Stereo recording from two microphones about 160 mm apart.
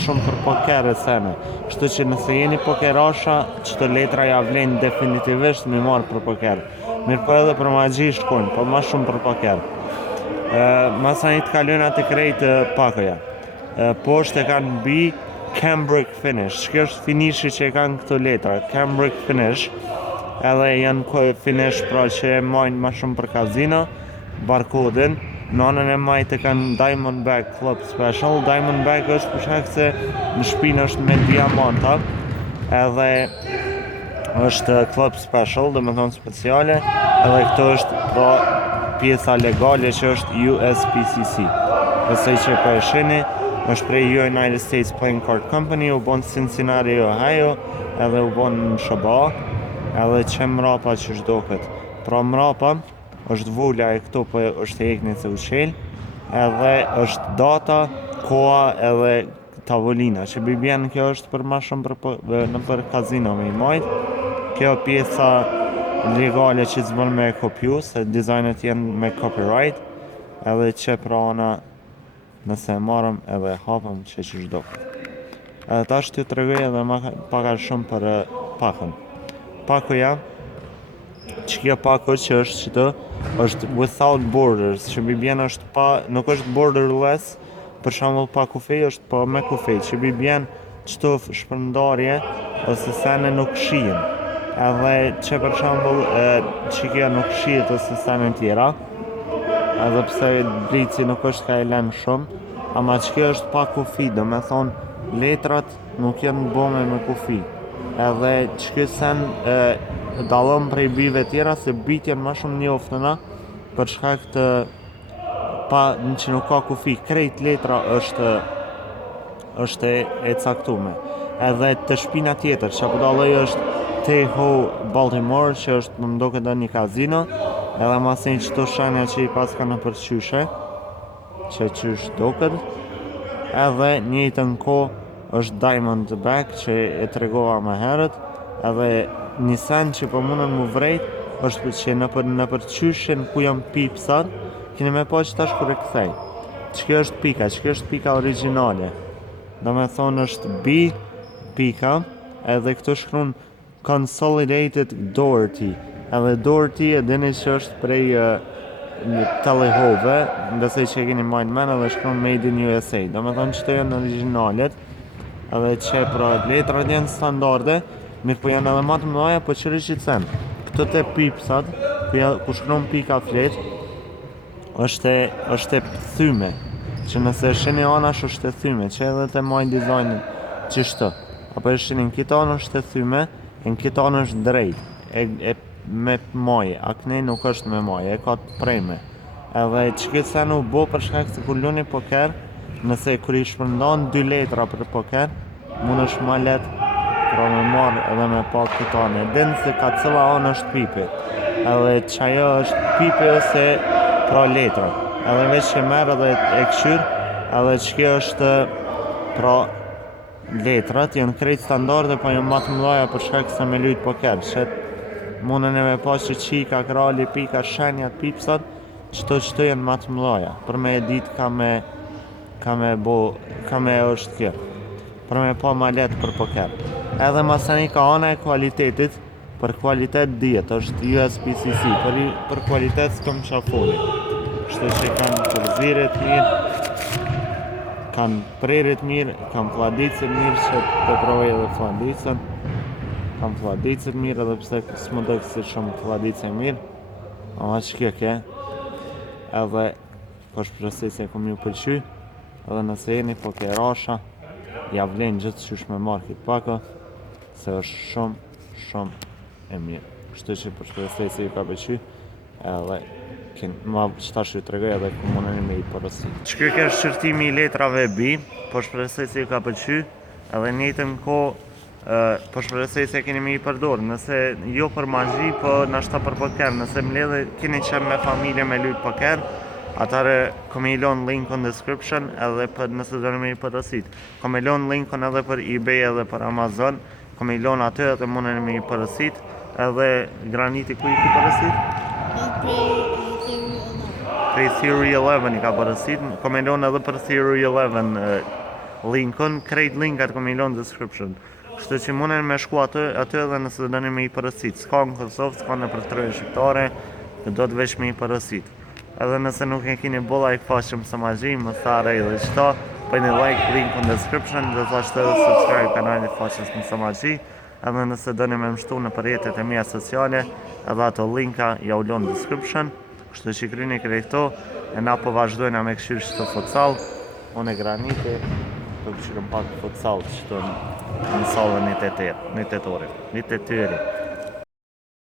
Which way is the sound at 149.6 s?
40° left (ahead or behind).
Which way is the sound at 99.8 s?
35° left (ahead or behind).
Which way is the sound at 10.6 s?
45° left (ahead or behind).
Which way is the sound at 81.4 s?
45° left (ahead or behind).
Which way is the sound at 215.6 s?
35° left (ahead or behind).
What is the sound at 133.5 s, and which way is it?
A man's voice, 35° left (ahead or behind).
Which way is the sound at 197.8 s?
35° left (ahead or behind).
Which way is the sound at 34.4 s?
50° left (ahead or behind).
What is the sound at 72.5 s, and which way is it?
Speech, 45° left (ahead or behind).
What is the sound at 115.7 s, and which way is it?
Speech, 35° left (ahead or behind).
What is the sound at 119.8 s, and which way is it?
A man's voice, 35° left (ahead or behind).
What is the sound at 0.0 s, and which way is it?
A man's voice, 35° left (ahead or behind).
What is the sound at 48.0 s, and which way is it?
Speech, 50° left (ahead or behind).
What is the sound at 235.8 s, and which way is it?
Speech, 45° left (ahead or behind).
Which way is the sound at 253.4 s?
20° left (ahead or behind).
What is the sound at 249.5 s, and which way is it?
Speech, 35° left (ahead or behind).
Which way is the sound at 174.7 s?
35° left (ahead or behind).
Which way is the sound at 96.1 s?
45° left (ahead or behind).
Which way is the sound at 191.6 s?
35° left (ahead or behind).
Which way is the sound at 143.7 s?
35° left (ahead or behind).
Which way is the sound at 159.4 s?
30° left (ahead or behind).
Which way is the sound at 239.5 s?
35° left (ahead or behind).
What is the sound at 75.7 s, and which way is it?
Speech, 45° left (ahead or behind).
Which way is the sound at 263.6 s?
35° left (ahead or behind).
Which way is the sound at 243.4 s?
35° left (ahead or behind).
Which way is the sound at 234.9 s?
10° left (ahead or behind).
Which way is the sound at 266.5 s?
10° left (ahead or behind).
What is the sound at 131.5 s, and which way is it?
A man's voice, 30° left (ahead or behind).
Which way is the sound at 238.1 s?
40° left (ahead or behind).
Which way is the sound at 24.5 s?
50° left (ahead or behind).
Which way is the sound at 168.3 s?
35° left (ahead or behind).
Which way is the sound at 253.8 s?
30° left (ahead or behind).